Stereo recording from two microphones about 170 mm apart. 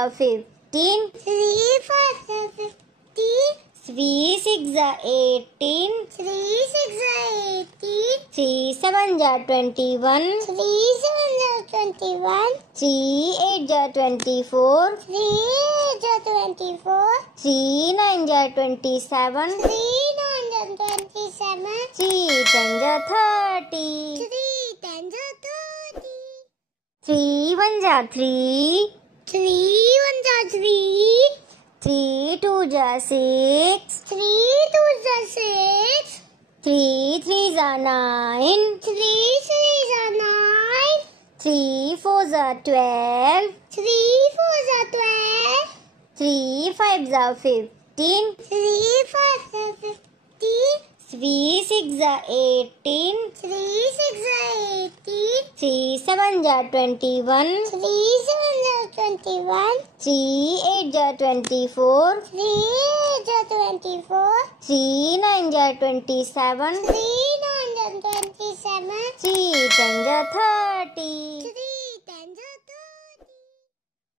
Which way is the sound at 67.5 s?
30° right (ahead or behind).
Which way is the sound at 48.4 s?
55° right (ahead or behind).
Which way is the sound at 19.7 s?
40° right (ahead or behind).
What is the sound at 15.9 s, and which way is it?
A child's voice, 25° right (ahead or behind).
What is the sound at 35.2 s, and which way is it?
Child singing, 60° right (ahead or behind).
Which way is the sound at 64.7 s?
20° left (ahead or behind).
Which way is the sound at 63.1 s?
25° right (ahead or behind).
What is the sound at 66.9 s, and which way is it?
A child's voice, 40° right (ahead or behind).